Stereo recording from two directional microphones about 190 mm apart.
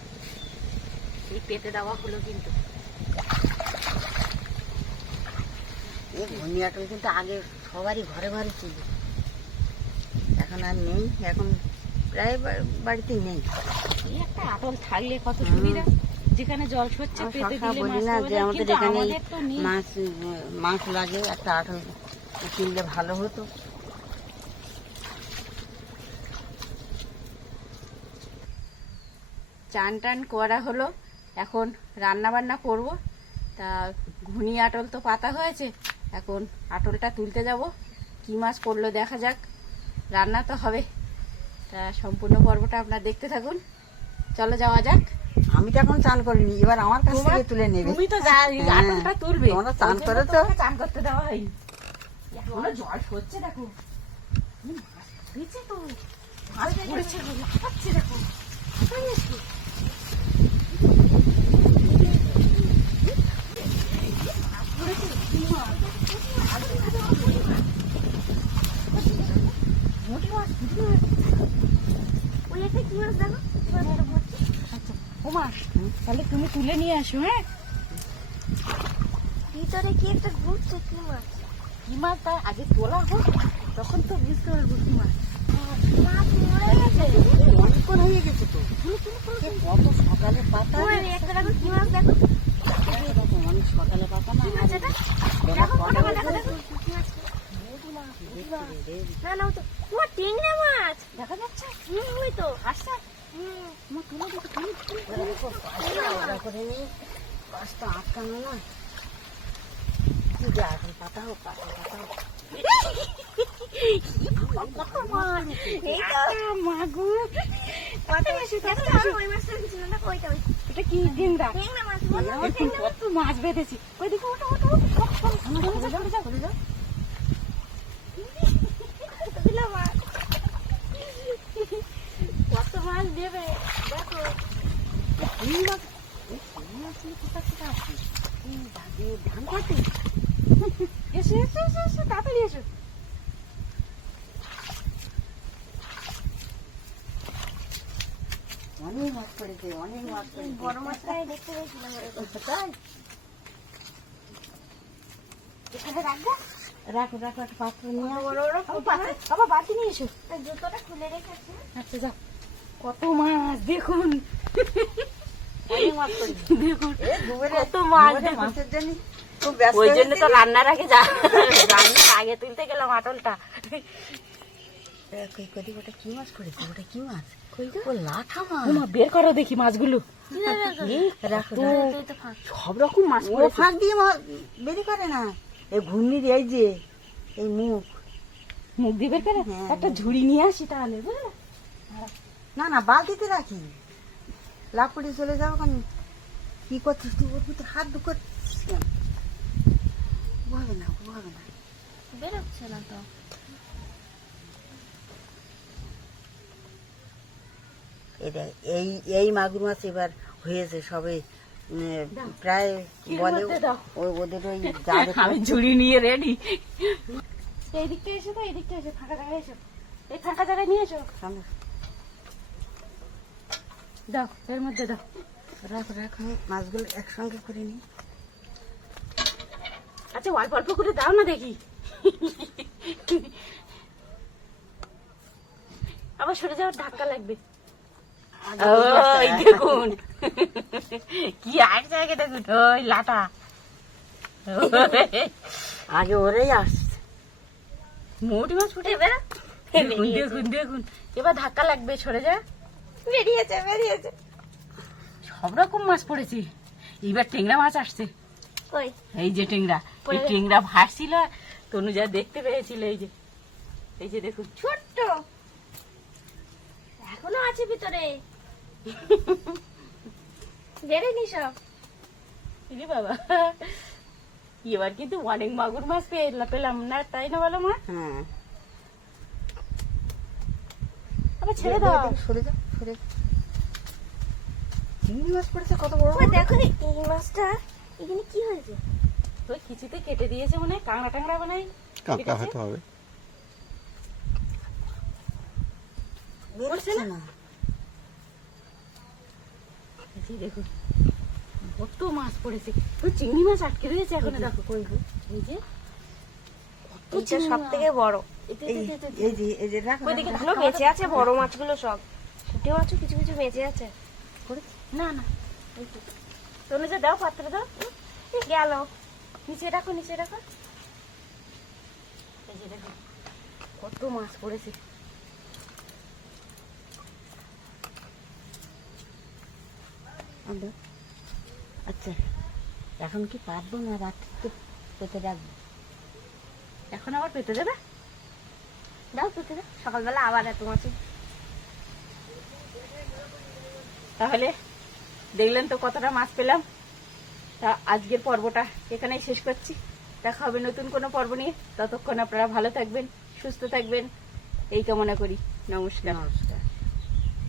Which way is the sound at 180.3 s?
15° right (ahead or behind).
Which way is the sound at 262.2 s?
5° right (ahead or behind).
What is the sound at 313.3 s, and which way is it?
Speech, centre (ahead or behind).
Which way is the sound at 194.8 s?
5° right (ahead or behind).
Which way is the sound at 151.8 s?
20° right (ahead or behind).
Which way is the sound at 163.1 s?
15° right (ahead or behind).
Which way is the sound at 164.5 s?
Centre (ahead or behind).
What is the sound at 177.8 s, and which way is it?
Speech, centre (ahead or behind).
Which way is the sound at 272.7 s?
5° right (ahead or behind).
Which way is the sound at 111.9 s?
Centre (ahead or behind).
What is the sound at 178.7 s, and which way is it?
Speech, 30° left (ahead or behind).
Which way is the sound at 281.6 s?
15° right (ahead or behind).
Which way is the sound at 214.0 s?
Centre (ahead or behind).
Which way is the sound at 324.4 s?
5° right (ahead or behind).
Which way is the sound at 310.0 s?
20° right (ahead or behind).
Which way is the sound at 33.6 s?
15° right (ahead or behind).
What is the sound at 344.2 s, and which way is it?
Speech, 10° right (ahead or behind).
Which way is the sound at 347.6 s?
10° right (ahead or behind).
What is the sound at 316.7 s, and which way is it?
Speech, 10° right (ahead or behind).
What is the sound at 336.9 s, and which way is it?
Speech, 5° right (ahead or behind).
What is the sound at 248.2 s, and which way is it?
Speech, centre (ahead or behind).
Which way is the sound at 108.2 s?
20° right (ahead or behind).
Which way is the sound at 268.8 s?
Centre (ahead or behind).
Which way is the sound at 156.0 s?
15° right (ahead or behind).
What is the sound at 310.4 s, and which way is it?
Speech, centre (ahead or behind).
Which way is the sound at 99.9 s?
10° right (ahead or behind).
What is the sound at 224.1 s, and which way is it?
Speech, 20° right (ahead or behind).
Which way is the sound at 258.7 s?
15° left (ahead or behind).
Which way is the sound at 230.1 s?
10° left (ahead or behind).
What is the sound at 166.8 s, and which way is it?
A woman's voice, 5° right (ahead or behind).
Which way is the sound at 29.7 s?
15° right (ahead or behind).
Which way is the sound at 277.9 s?
25° right (ahead or behind).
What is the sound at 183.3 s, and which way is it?
Speech, 5° right (ahead or behind).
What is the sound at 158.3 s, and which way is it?
Speech, 15° right (ahead or behind).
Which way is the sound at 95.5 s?
15° right (ahead or behind).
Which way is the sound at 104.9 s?
5° right (ahead or behind).